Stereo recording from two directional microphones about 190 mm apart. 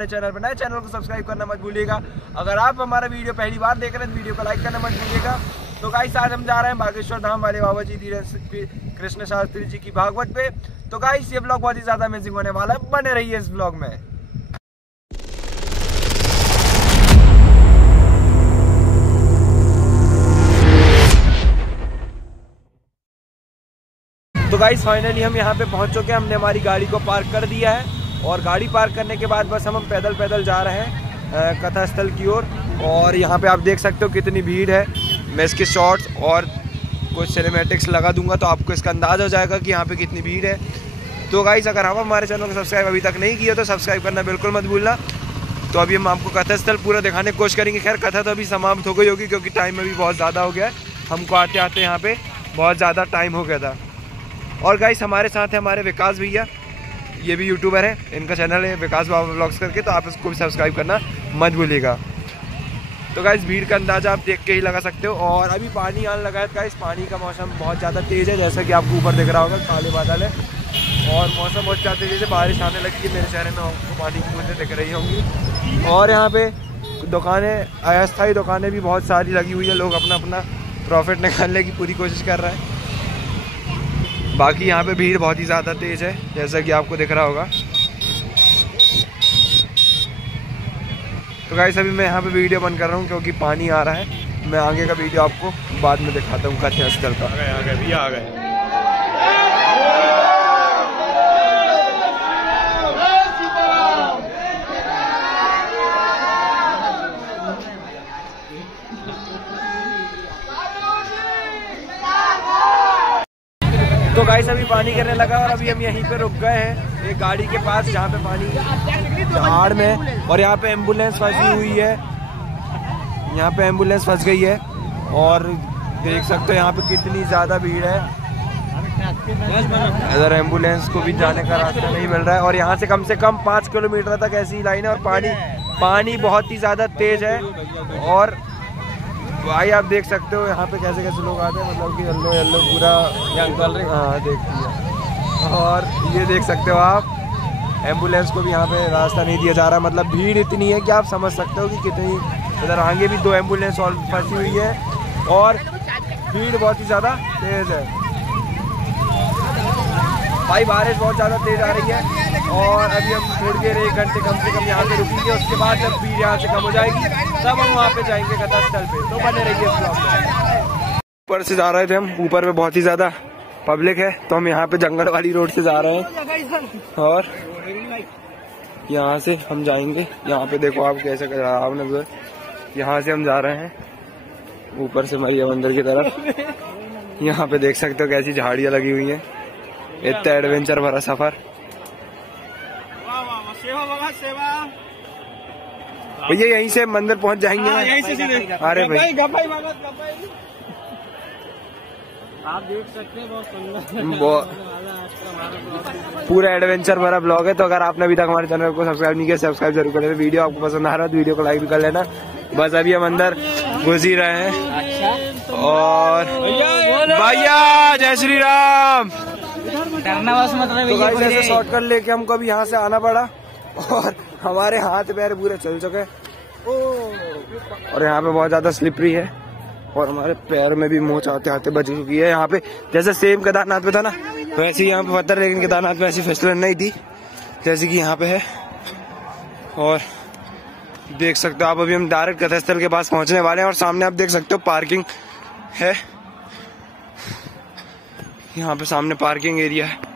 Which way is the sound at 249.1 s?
5° left (ahead or behind).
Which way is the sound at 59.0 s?
10° right (ahead or behind).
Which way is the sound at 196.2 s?
15° left (ahead or behind).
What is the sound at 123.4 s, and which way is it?
Speech, 40° right (ahead or behind).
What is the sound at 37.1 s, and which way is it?
Speech, 25° left (ahead or behind).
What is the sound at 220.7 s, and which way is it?
A man's voice, 20° right (ahead or behind).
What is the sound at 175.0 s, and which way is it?
A man's voice, 20° left (ahead or behind).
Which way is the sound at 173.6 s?
10° left (ahead or behind).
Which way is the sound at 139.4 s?
Centre (ahead or behind).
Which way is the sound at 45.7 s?
15° left (ahead or behind).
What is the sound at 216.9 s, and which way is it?
A man's voice, centre (ahead or behind).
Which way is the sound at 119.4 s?
25° right (ahead or behind).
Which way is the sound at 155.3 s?
35° left (ahead or behind).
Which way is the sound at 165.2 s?
5° left (ahead or behind).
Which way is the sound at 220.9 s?
20° left (ahead or behind).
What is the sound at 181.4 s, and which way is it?
Speech, 15° left (ahead or behind).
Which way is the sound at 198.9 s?
55° left (ahead or behind).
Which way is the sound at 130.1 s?
25° right (ahead or behind).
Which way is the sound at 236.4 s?
15° left (ahead or behind).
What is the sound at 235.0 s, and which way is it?
A man's voice, 25° left (ahead or behind).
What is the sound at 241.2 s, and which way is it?
A man's voice, 10° left (ahead or behind).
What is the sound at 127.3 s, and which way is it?
Speech, 15° right (ahead or behind).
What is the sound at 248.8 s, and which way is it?
A man's voice, 20° left (ahead or behind).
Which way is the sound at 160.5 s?
10° left (ahead or behind).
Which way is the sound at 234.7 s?
50° left (ahead or behind).